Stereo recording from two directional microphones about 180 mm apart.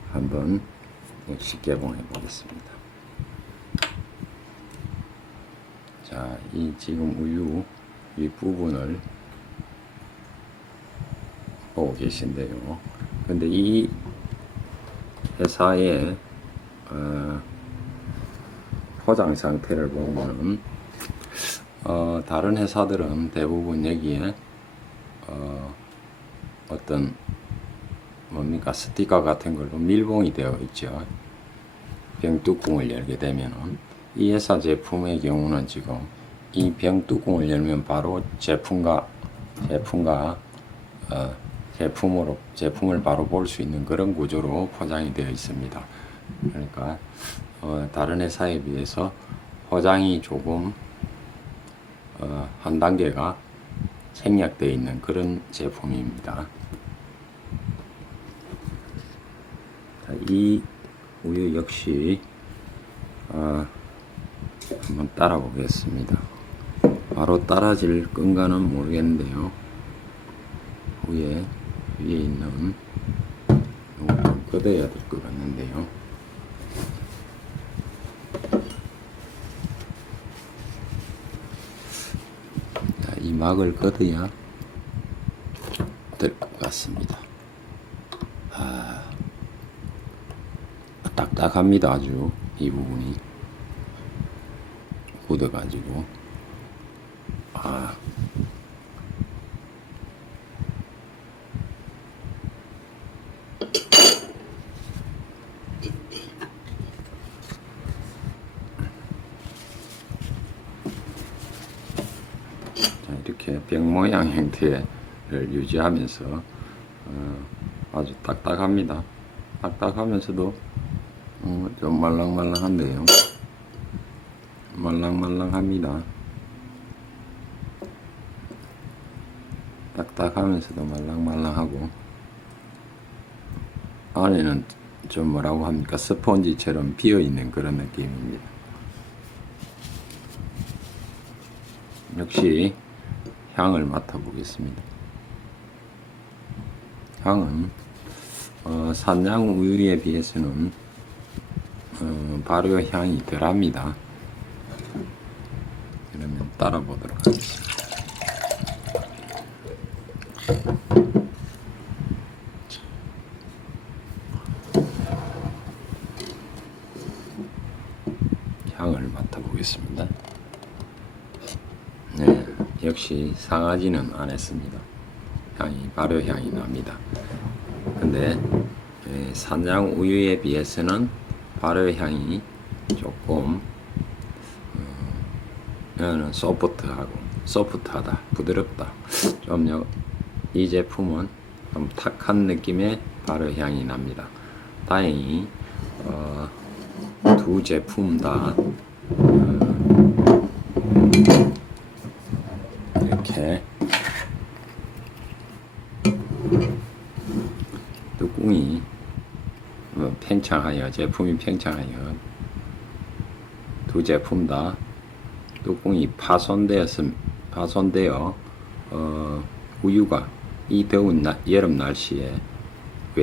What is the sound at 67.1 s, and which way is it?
Speech, 20° right (ahead or behind).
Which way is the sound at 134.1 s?
15° right (ahead or behind).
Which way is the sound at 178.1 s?
Centre (ahead or behind).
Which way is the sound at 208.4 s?
10° right (ahead or behind).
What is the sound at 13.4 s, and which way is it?
Speech, 10° right (ahead or behind).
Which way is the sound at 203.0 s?
20° right (ahead or behind).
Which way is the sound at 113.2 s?
10° right (ahead or behind).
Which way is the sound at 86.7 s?
25° right (ahead or behind).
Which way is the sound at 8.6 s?
5° right (ahead or behind).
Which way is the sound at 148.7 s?
10° right (ahead or behind).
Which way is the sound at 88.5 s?
25° right (ahead or behind).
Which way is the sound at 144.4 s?
25° right (ahead or behind).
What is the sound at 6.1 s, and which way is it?
Speech, 5° right (ahead or behind).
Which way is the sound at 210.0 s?
5° right (ahead or behind).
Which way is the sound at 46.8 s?
5° right (ahead or behind).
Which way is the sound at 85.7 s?
20° right (ahead or behind).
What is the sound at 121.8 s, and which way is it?
Speech, 15° right (ahead or behind).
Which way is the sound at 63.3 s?
10° right (ahead or behind).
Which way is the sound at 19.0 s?
15° right (ahead or behind).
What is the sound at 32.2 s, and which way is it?
Speech, centre (ahead or behind).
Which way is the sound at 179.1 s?
Centre (ahead or behind).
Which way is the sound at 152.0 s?
10° right (ahead or behind).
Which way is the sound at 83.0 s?
25° right (ahead or behind).